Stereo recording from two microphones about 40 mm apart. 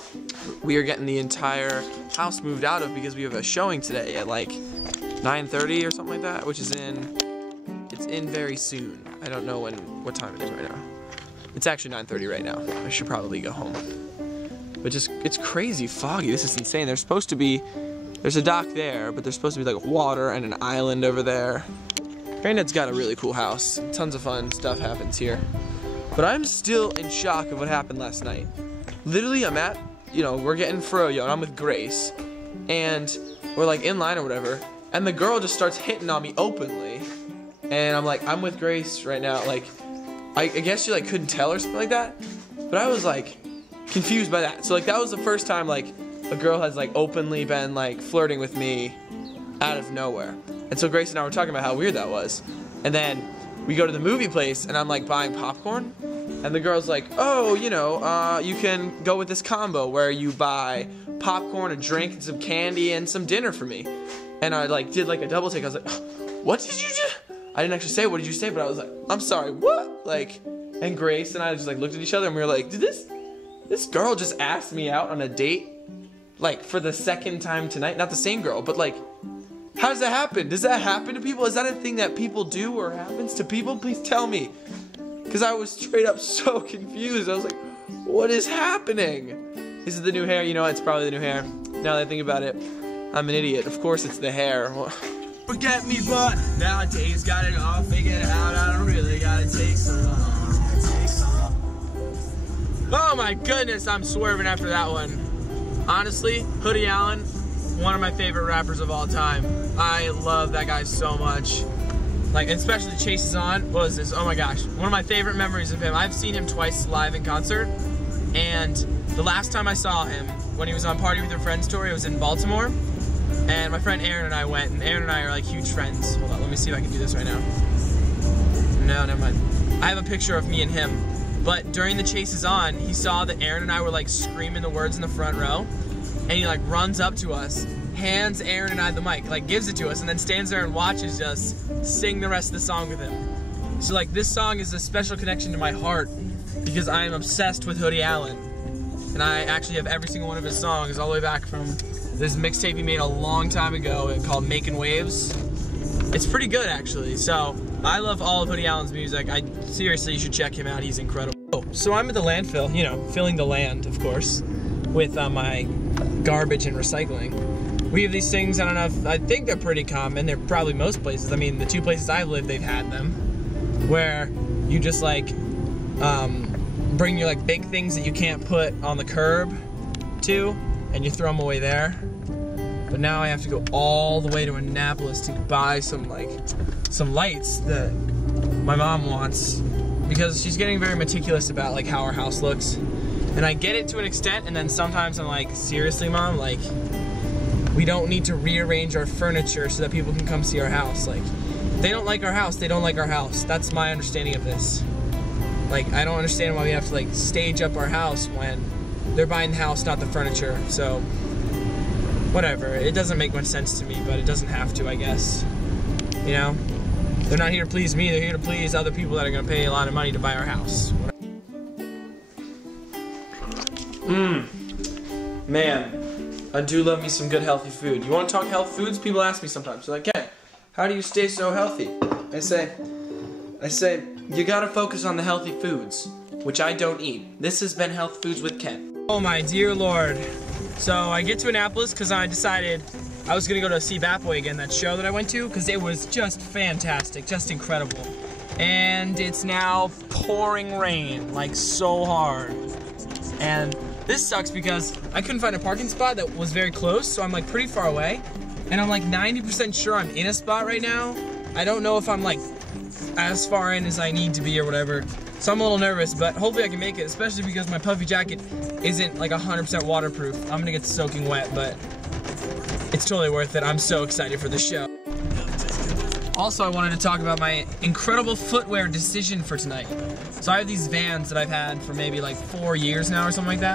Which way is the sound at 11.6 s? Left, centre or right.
Left.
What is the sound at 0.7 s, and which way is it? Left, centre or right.
Speech, centre.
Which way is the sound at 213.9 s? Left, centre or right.
Centre.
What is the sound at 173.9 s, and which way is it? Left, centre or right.
Speech, left.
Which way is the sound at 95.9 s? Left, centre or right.
Left.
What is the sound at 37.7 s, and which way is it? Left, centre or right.
Speech, centre.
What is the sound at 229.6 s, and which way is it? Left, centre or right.
Speech, centre.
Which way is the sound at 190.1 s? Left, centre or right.
Left.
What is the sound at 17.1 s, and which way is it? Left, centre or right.
Speech, centre.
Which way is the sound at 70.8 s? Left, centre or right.
Left.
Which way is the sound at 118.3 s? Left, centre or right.
Left.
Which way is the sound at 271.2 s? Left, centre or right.
Centre.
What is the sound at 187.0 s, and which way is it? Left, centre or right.
Speech, left.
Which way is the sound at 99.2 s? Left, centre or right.
Left.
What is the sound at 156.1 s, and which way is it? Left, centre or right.
Speech, left.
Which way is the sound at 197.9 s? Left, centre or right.
Centre.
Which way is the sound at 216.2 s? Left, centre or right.
Centre.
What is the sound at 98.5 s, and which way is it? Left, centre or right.
Music, left.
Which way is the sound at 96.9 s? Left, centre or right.
Left.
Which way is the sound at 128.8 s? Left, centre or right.
Centre.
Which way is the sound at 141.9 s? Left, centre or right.
Left.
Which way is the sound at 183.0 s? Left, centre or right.
Centre.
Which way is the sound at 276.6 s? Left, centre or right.
Centre.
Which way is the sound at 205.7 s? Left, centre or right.
Centre.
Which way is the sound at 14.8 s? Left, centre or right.
Left.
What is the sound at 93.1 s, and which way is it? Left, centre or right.
Speech, left.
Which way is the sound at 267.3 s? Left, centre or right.
Left.